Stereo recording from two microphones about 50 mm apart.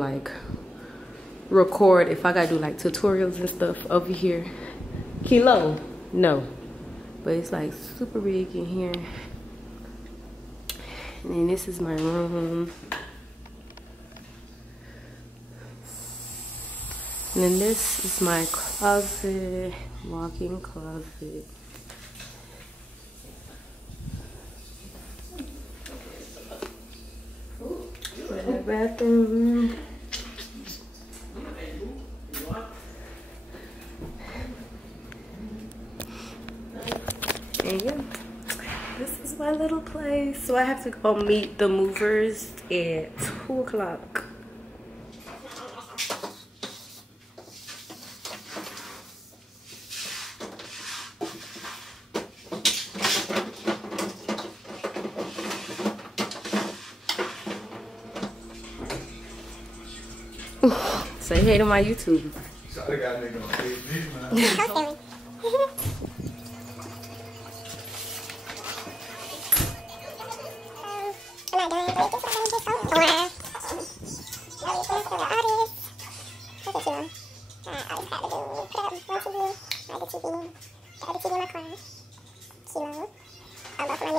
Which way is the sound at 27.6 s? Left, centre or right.
Centre.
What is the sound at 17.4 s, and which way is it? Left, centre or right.
Speech, centre.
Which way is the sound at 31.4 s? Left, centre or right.
Centre.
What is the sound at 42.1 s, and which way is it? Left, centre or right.
Speech, centre.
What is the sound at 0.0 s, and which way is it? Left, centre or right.
Speech, centre.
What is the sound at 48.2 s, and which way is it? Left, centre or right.
Printer, centre.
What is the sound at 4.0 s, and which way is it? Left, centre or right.
Speech, left.